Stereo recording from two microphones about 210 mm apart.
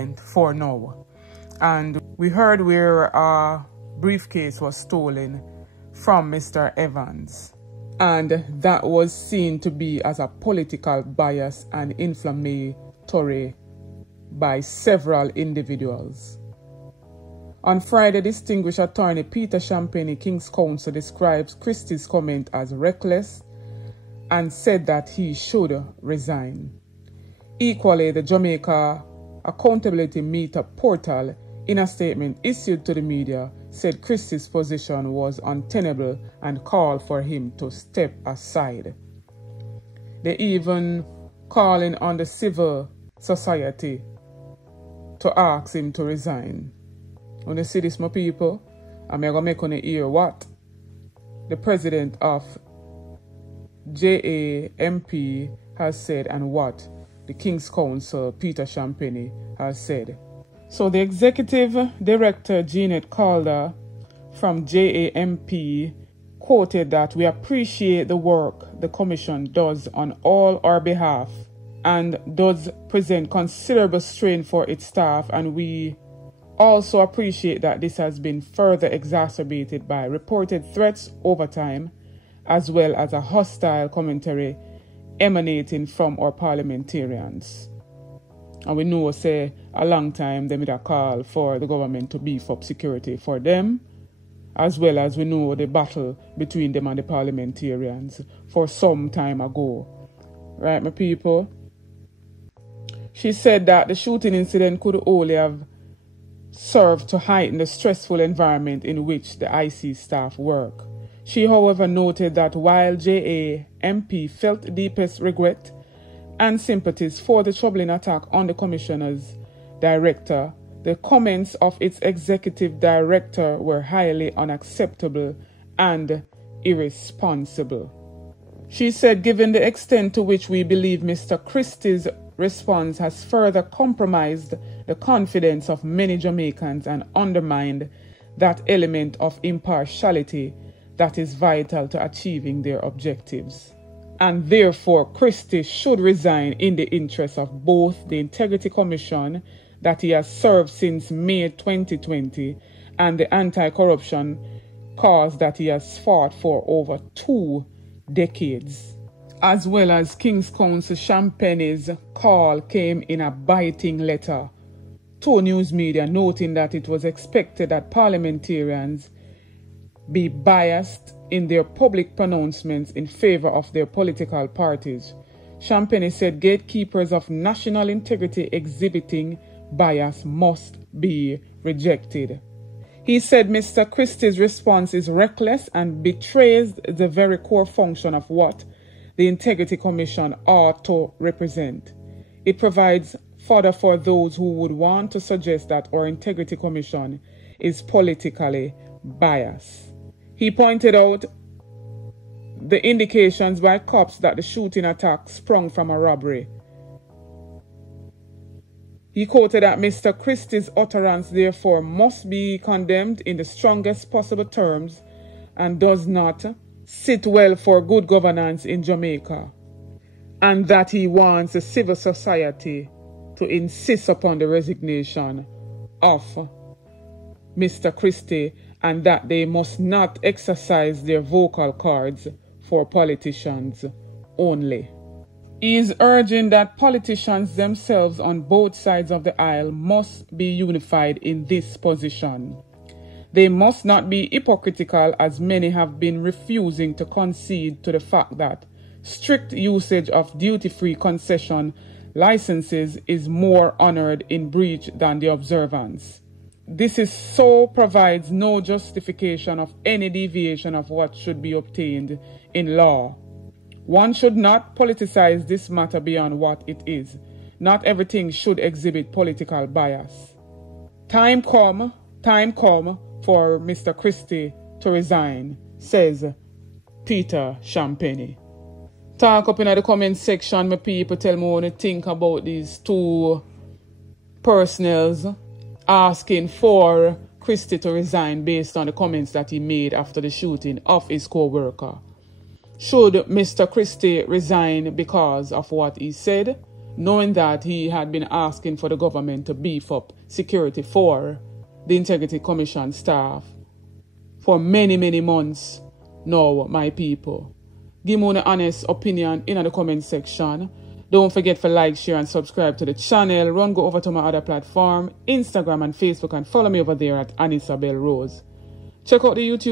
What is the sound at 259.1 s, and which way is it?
Speech, 50° right (ahead or behind).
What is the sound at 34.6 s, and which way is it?
Speech, 15° right (ahead or behind).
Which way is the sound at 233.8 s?
60° right (ahead or behind).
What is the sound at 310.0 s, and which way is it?
Speech, 15° right (ahead or behind).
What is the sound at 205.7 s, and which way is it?
Speech, 50° right (ahead or behind).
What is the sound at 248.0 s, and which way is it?
Speech, 45° right (ahead or behind).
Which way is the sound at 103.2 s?
40° right (ahead or behind).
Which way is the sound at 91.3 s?
40° right (ahead or behind).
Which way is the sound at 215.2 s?
55° right (ahead or behind).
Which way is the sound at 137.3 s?
45° right (ahead or behind).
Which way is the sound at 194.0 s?
30° right (ahead or behind).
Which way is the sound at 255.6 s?
50° right (ahead or behind).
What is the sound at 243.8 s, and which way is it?
Speech, 50° right (ahead or behind).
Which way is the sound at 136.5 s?
45° right (ahead or behind).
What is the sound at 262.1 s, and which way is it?
Speech, 45° right (ahead or behind).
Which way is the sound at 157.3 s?
25° right (ahead or behind).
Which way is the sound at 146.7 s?
45° right (ahead or behind).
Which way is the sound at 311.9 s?
15° right (ahead or behind).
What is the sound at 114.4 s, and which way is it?
Speech, 45° right (ahead or behind).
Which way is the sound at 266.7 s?
25° right (ahead or behind).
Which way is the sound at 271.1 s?
45° right (ahead or behind).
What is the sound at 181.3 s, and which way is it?
Speech, 50° right (ahead or behind).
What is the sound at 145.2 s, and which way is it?
Speech, 25° right (ahead or behind).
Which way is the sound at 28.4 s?
50° right (ahead or behind).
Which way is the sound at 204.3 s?
30° right (ahead or behind).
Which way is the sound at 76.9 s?
45° right (ahead or behind).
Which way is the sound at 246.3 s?
25° right (ahead or behind).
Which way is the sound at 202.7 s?
50° right (ahead or behind).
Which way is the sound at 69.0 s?
35° right (ahead or behind).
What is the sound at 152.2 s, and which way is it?
Speech, 45° right (ahead or behind).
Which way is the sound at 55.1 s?
20° right (ahead or behind).